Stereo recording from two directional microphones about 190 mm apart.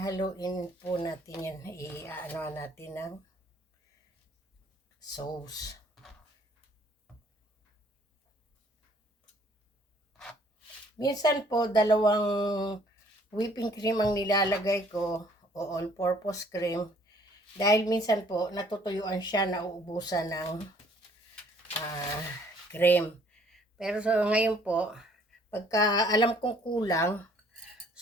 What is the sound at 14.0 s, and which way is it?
Speech, 20° left (ahead or behind).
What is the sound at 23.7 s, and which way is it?
Speech, 5° right (ahead or behind).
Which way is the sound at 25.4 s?
15° left (ahead or behind).